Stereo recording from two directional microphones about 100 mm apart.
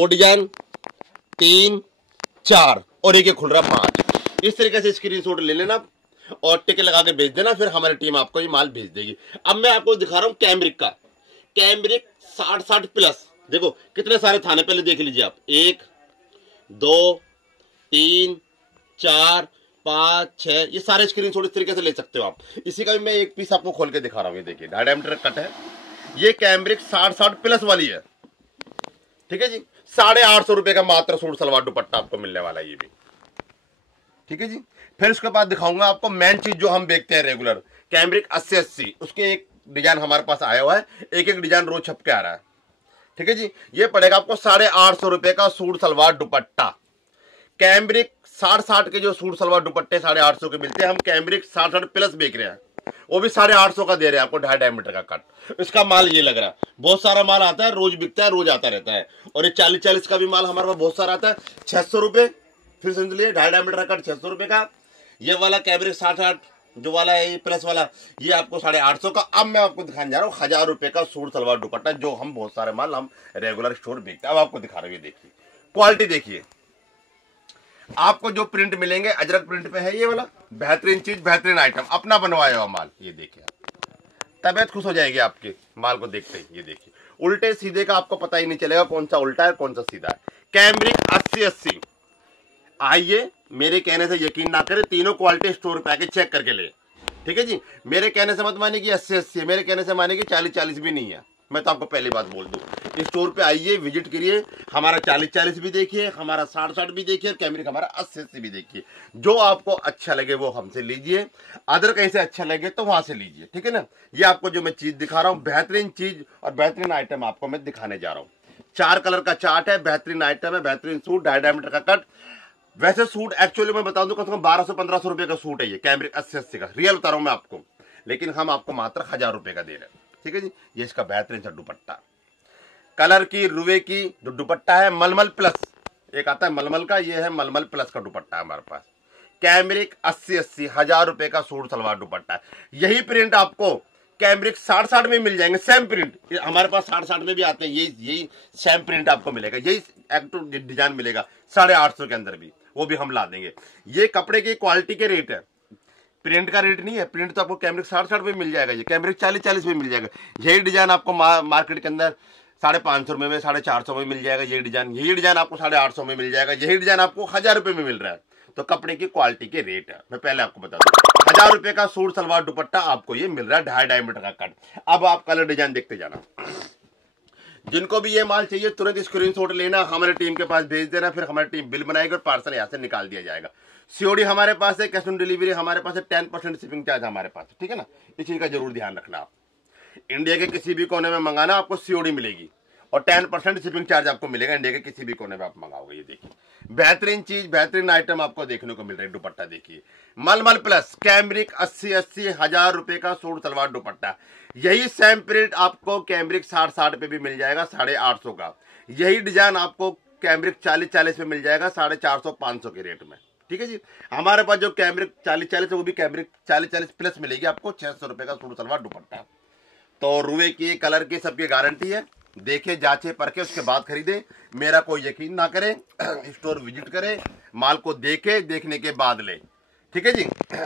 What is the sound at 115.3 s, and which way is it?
Speech, 20° right (ahead or behind).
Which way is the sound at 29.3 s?
15° right (ahead or behind).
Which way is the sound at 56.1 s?
65° right (ahead or behind).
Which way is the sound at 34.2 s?
30° right (ahead or behind).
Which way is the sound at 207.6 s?
15° right (ahead or behind).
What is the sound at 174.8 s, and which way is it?
Speech, 15° right (ahead or behind).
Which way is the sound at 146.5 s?
45° right (ahead or behind).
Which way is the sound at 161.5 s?
40° right (ahead or behind).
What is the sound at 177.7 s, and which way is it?
A man's voice, 35° right (ahead or behind).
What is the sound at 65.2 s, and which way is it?
A man's voice, 55° right (ahead or behind).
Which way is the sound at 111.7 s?
25° right (ahead or behind).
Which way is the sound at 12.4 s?
90° right.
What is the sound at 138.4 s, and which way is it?
Speech, 30° right (ahead or behind).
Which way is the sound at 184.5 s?
20° right (ahead or behind).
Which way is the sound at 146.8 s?
75° right (ahead or behind).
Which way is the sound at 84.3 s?
15° right (ahead or behind).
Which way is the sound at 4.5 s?
35° right (ahead or behind).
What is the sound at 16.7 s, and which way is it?
Speech, 90° right.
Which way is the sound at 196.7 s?
40° right (ahead or behind).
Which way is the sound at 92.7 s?
20° right (ahead or behind).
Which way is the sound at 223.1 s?
35° right (ahead or behind).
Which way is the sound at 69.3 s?
60° right (ahead or behind).